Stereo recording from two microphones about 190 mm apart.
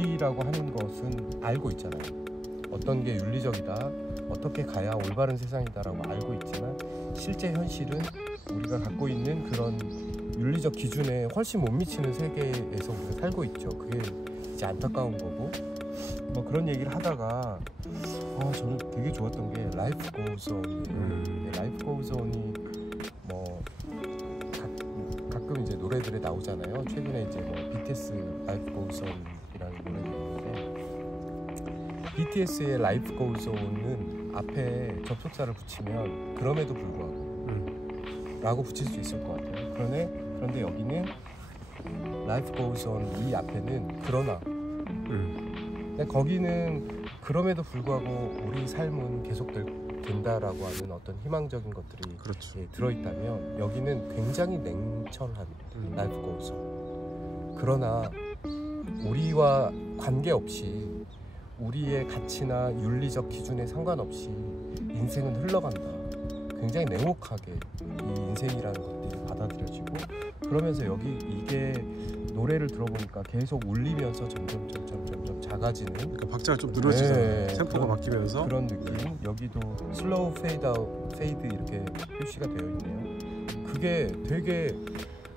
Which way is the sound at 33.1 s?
Centre (ahead or behind).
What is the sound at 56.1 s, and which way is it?
Speech, centre (ahead or behind).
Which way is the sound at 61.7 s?
15° right (ahead or behind).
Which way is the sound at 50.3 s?
15° right (ahead or behind).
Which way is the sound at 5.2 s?
15° right (ahead or behind).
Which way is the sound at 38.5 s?
Centre (ahead or behind).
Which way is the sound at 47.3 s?
15° right (ahead or behind).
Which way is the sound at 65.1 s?
15° right (ahead or behind).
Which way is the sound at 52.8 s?
10° right (ahead or behind).